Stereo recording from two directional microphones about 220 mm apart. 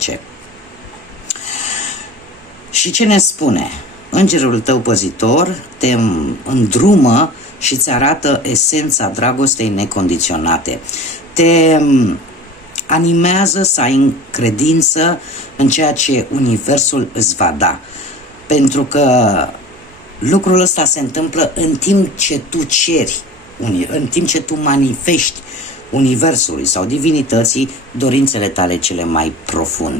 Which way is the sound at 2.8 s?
30° left (ahead or behind).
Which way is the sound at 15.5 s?
30° left (ahead or behind).